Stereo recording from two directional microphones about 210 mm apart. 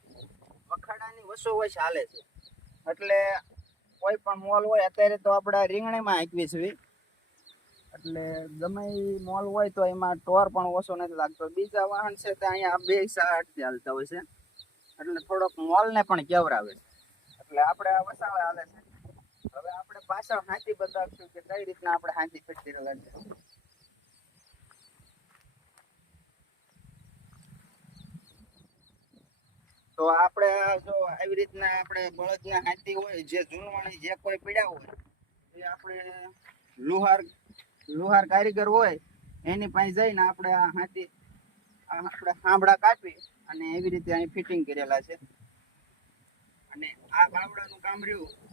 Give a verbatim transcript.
વખાડાની વસોવસ હાલે છે એટલે કોઈ પણ મોલ હોય અત્યારે તો આપણે રીંગણીમાં હાંકવી છે એટલે ગમે એ મોલ હોય તો એમાં ટોર પણ ઓછો નથી લાગતો બીજા વાહન છે તે અહીંયા બે સાઠથી હાલતા હોય છે એટલે થોડોક મોલને પણ કેવરાવે છે એટલે આપણે આ વસાવે હાલે છે હવે આપણે પાછળ હાથી બતાવશું કે કઈ રીતના આપણે હાથી ફેરતી લગાડીશું તો આપણે જો આવી રીતના આપણે બળદના હાથી હોય જે જૂનવાણી જે કોઈ પીડા હોય એ આપણે લુહાર લુહાર કારીગર હોય એની પાસે જઈને આપણે આ હાથી આપણે હાંભળા કાપી અને એવી રીતે અહીં ફિટિંગ કરેલા છે અને આ બાવડાનું કામ રહ્યું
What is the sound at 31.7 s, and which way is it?
Speech, 50° right (ahead or behind).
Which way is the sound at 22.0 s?
15° right (ahead or behind).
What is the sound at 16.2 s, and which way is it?
Speech, 5° right (ahead or behind).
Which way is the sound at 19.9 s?
Centre (ahead or behind).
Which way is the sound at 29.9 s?
10° right (ahead or behind).